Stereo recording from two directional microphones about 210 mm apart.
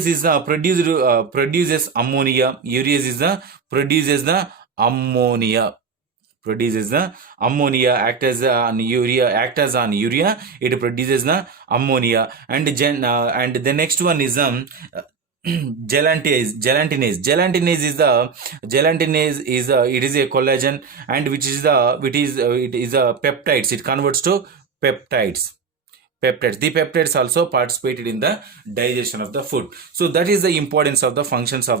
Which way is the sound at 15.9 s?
45° right (ahead or behind).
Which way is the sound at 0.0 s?
45° right (ahead or behind).